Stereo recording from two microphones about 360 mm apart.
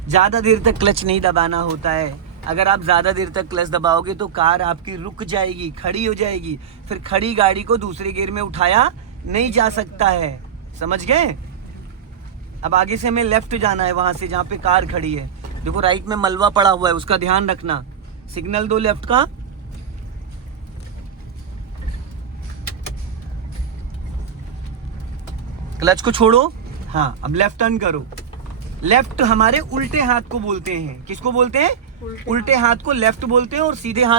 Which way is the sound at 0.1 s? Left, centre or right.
Centre.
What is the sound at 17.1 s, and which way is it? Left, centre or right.
Speech, centre.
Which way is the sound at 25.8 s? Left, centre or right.
Centre.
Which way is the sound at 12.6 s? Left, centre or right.
Centre.